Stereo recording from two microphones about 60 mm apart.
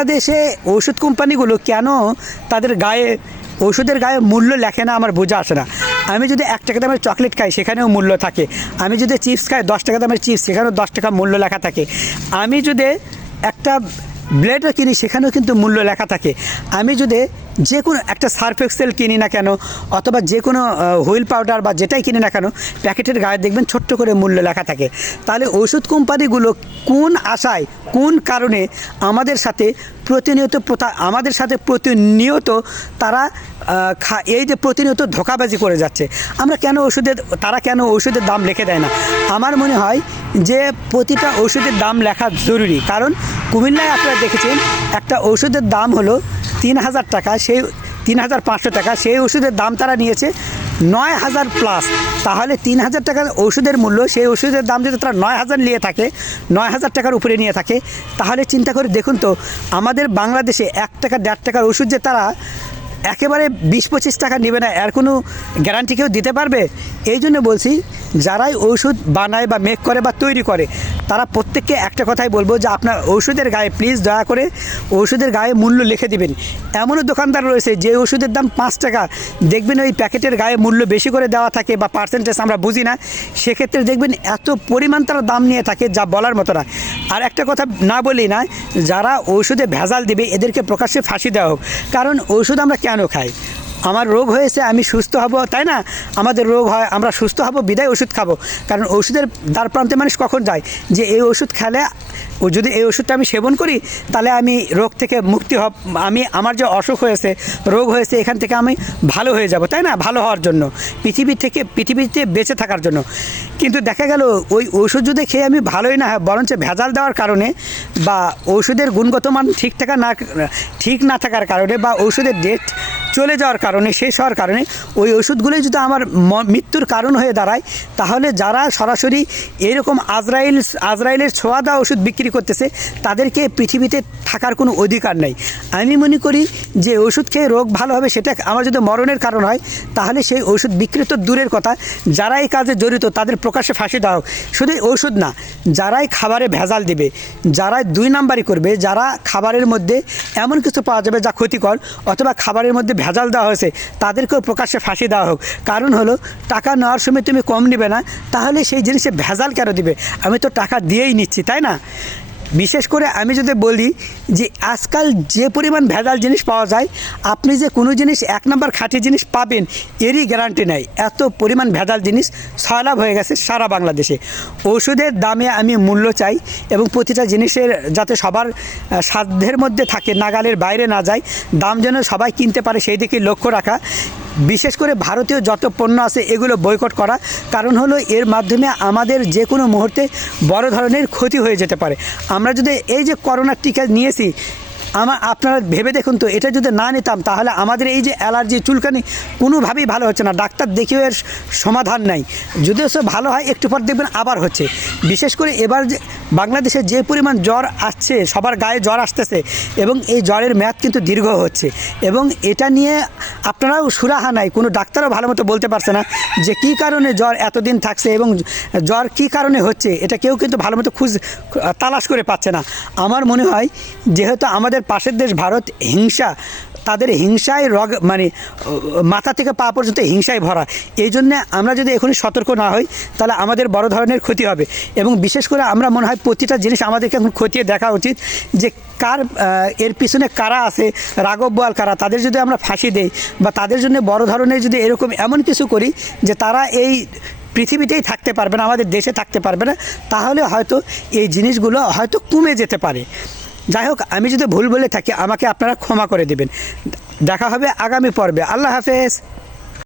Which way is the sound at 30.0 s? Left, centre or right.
Right.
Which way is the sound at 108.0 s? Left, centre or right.
Right.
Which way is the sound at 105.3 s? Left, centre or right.
Right.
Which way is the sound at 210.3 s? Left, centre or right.
Right.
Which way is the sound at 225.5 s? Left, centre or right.
Right.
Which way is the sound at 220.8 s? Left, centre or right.
Right.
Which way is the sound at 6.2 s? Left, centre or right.
Right.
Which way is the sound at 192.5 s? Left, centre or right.
Right.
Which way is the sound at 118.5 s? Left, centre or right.
Right.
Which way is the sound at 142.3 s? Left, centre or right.
Right.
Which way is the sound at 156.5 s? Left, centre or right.
Right.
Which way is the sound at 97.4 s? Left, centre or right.
Right.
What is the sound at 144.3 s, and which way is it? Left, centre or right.
A man's voice, right.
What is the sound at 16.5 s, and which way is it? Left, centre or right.
Speech, right.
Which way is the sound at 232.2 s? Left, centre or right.
Right.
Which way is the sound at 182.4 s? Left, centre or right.
Right.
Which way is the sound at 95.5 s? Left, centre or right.
Right.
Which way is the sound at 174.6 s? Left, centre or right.
Right.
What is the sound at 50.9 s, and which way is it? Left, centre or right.
Speech, right.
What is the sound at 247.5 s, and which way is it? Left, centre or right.
Speech, right.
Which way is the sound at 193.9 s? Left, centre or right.
Right.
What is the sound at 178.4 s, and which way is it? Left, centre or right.
A man's voice, right.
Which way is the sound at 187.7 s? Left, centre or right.
Right.